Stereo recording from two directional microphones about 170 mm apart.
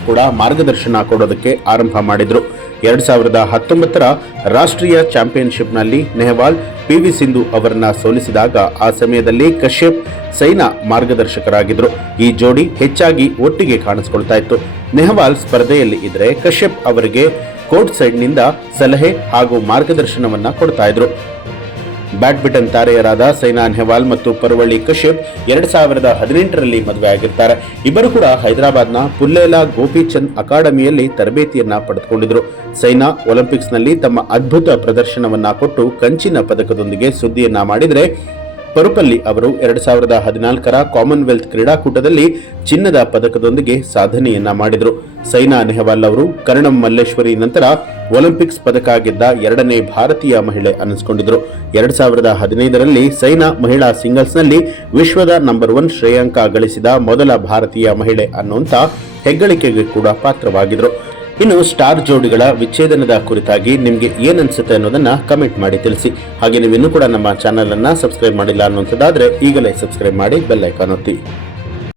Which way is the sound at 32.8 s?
25° right (ahead or behind).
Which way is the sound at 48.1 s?
25° right (ahead or behind).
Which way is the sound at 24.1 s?
25° right (ahead or behind).